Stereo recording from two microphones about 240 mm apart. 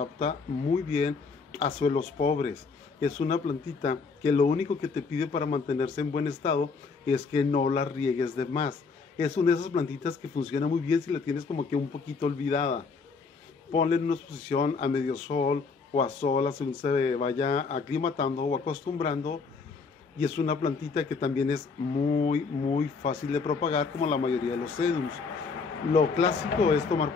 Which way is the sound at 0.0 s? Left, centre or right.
Left.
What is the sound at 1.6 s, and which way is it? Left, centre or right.
A man's voice, left.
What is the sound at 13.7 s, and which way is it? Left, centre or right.
Speech, left.